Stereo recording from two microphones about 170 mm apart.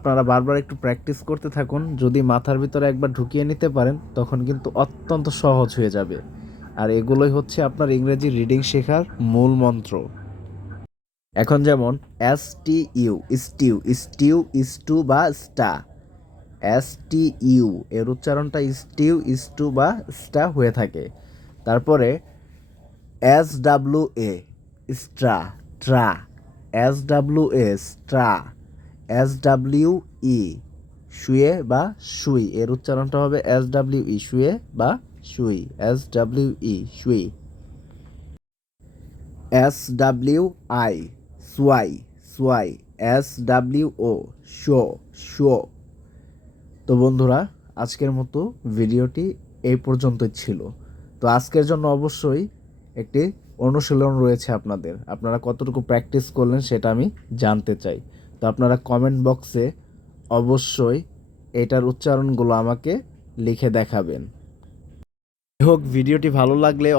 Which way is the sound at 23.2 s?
20° left (ahead or behind).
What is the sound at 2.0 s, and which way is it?
Speech, 35° left (ahead or behind).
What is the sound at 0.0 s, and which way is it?
Speech, 15° left (ahead or behind).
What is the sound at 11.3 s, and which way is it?
Speech, 25° left (ahead or behind).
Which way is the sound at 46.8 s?
20° left (ahead or behind).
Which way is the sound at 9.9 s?
50° left (ahead or behind).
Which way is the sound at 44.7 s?
15° left (ahead or behind).